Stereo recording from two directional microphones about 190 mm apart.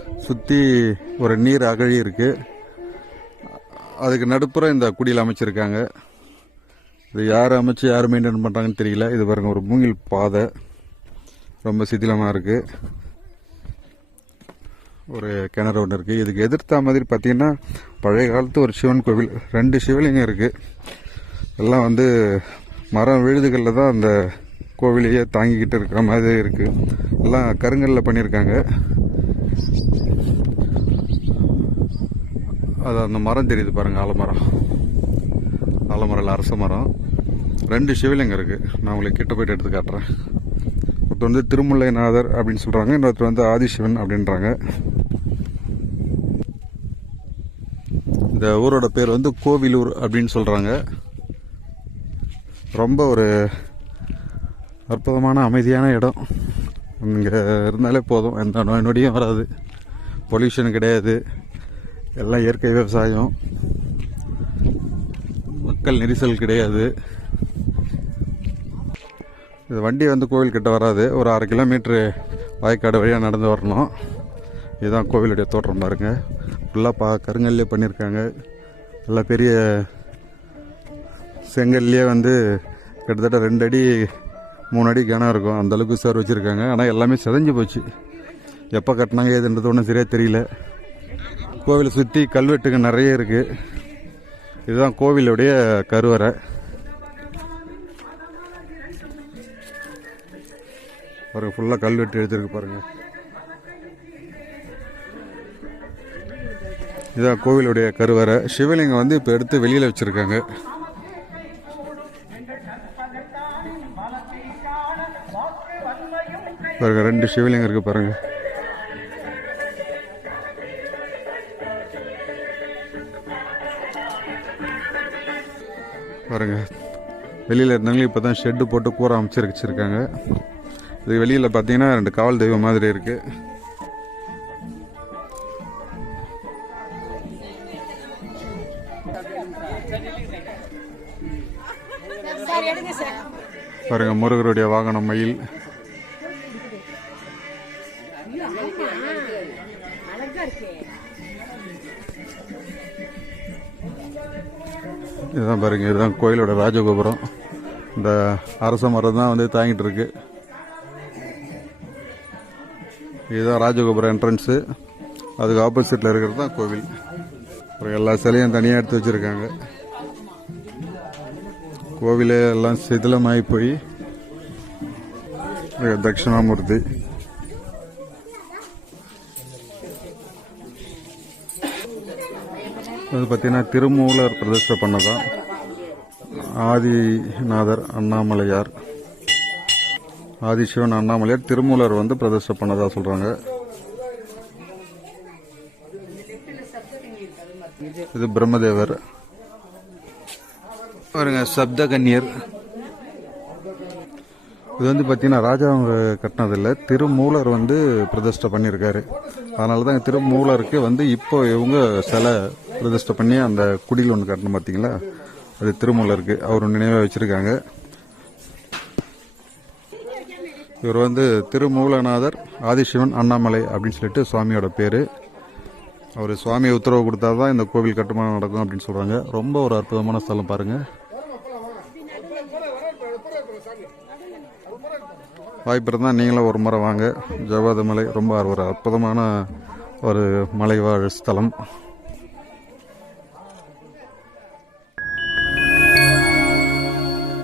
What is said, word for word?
சுற்றி ஒரு நீர் அகழி இருக்குது. அதுக்கு நடுப்புற இந்த குடியில் அமைச்சிருக்காங்க. இது யார் அமைச்சு யார் மெயின்டைன் பண்ணுறாங்கன்னு தெரியல. இது பாருங்க, ஒரு மூங்கில் பாதை ரொம்ப சிதிலமாக இருக்குது. ஒரு கிணறு ஒன்று இருக்குது. இதுக்கு எதிர்த்த மாதிரி பார்த்தீங்கன்னா பழைய காலத்து ஒரு சிவன் கோவில், ரெண்டு சிவலிங்கம் இருக்குது. எல்லாம் வந்து மரம் விழுதுகளில் தான் அந்த கோவிலையே தாங்கிக்கிட்டு இருக்கிற மாதிரி இருக்குது. எல்லாம் கருங்கல்ல பண்ணியிருக்காங்க. அது அந்த மரம் தெரியுது பாருங்கள், ஆலமரம். ஆலமரம் அரச மரம். ரெண்டு சிவலிங்கம் இருக்குது. நான் உங்களுக்கு கிட்ட போய்ட்டு எடுத்து காட்டுறேன். ஒருத்தர் வந்து திருமுல்லைநாதர் அப்படின்னு சொல்கிறாங்க, இன்னொருத்தர் வந்து ஆதிசிவன் அப்படின்றாங்க. இந்த ஊரோட பேர் வந்து கோவிலூர் அப்படின்னு சொல்கிறாங்க. ரொம்ப ஒரு அற்புதமான அமைதியான இடம். இங்கே இருந்தாலே போதும், எந்த நோய் நொடியும் வராது. பொல்யூஷன் கிடையாது. எல்லாம் இயற்கை விவசாயம். மக்கள் நெரிசல் கிடையாது. இது வண்டி வந்து கோவில்கிட்ட வராது. ஒரு அரை கிலோமீட்ரு வாய்க்காடு வழியாக நடந்து வரணும். இதுதான் கோவிலுடைய தோற்றம் பாருங்கள். ஃபுல்லாக பா கருங்கல்லே பண்ணியிருக்காங்க. நல்லா பெரிய செங்கல்லே வந்து கிட்டத்தட்ட ரெண்டு அடி மூணு அடி கனம் இருக்கும். அந்தளவுக்கு சார் வச்சுருக்காங்க. ஆனால் எல்லாமே செதஞ்சு போச்சு. எப்போ கட்டினாங்க ஏதுன்றது ஒன்றும் சரியாக தெரியல. கோவிலை சுற்றி கல்வெட்டுங்க நிறைய இருக்குது. இதுதான் கோவிலுடைய கருவறை. பாருங்கள், ஃபுல்லாக கல்வெட்டு எழுதிருக்கு பாருங்கள். இதுதான் கோவிலுடைய கருவறை. சிவலிங்கம் வந்து இப்போ எடுத்து வெளியில் வச்சுருக்காங்க. பாருங்கள், ரெண்டு சிவலிங்கம் இருக்குது பாருங்கள். பாருங்கள், வெளியில் இருந்தாங்களே இப்போ தான் ஷெட்டு போட்டு கூரை அமைச்சு வச்சுருக்காங்க. இது வெளியில் பார்த்தீங்கன்னா ரெண்டு காவல் தெய்வம் மாதிரி இருக்குது. பாருங்க, முருகருடைய வாகனம் மயில். இதுதான் பாருங்க, இதுதான் கோயிலோட ராஜகோபுரம். இந்த அரச மரம் தான் வந்து தாங்கிட்டு இருக்கு. இதுதான் ராஜகோபுரம் என்ட்ரன்ஸு. அதுக்கு ஆப்போசிட்டில் இருக்கிறது தான் கோவில். அப்புறம் எல்லா சிலையும் தனியாக எடுத்து வச்சுருக்காங்க. கோவிலே எல்லாம் சிதிலமாகி போய் தட்சிணாமூர்த்தி. அது பார்த்தீங்கன்னா திருமூலர் பிரதிஷ்டை பண்ணதான் ஆதிநாதர் அண்ணாமலையார். ஆதிசிவன் அண்ணாமலையார் திருமூலர் வந்து பிரதிஷ்டை பண்ணதா சொல்றாங்க. இது பிரம்மதேவர். பாருங்க, சப்த கன்னியர். இது வந்து பார்த்தீங்கன்னா ராஜா அவங்க கட்டினதில்லை, திருமூலர் வந்து பிரதிஷ்டை பண்ணியிருக்காரு. அதனால தான் திருமூலருக்கு வந்து இப்போ இவங்க சிலை பிரதிஷ்டை பண்ணி அந்த குடியில் ஒன்று கட்டணும் பார்த்தீங்களா, அது திருமூலருக்கு அவர் நினைவாக வச்சுருக்காங்க. இவர் வந்து திருமூலநாதர் ஆதிசிவன் அண்ணாமலை அப்படின்னு சொல்லிட்டு சுவாமியோட பேர். அவர் சுவாமியை உத்தரவு கொடுத்தா தான் இந்த கோவில் கட்டுமானம் நடக்கும் அப்படின்னு சொல்கிறாங்க. ரொம்ப ஒரு அற்புதமான ஸ்தலம் பாருங்கள். வாய்ப்பு இருந்தால் நீங்களும் ஒரு முறை வாங்க. ஜவ்வாது மலை ரொம்ப ஒரு அற்புதமான ஒரு மலைவாழ் ஸ்தலம்.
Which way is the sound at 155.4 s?
Centre (ahead or behind).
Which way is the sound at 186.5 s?
10° right (ahead or behind).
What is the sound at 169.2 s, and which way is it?
Speech, centre (ahead or behind).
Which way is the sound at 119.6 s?
60° right (ahead or behind).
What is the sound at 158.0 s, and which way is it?
Speech, 5° left (ahead or behind).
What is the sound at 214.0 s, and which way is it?
A man's voice, 20° right (ahead or behind).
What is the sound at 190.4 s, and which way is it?
A man's voice, 5° right (ahead or behind).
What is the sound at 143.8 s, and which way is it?
A man's voice, centre (ahead or behind).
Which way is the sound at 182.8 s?
5° right (ahead or behind).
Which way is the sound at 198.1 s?
5° right (ahead or behind).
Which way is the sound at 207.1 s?
10° left (ahead or behind).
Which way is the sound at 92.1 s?
5° right (ahead or behind).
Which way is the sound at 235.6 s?
Centre (ahead or behind).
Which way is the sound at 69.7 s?
10° right (ahead or behind).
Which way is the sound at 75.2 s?
20° left (ahead or behind).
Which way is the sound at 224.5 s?
Centre (ahead or behind).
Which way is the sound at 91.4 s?
30° right (ahead or behind).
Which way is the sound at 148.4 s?
45° left (ahead or behind).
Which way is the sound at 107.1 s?
5° right (ahead or behind).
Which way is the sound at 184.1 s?
5° left (ahead or behind).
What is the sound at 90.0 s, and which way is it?
Speech, 10° right (ahead or behind).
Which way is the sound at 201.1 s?
Centre (ahead or behind).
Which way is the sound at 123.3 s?
50° right (ahead or behind).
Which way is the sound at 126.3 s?
Centre (ahead or behind).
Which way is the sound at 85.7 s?
25° right (ahead or behind).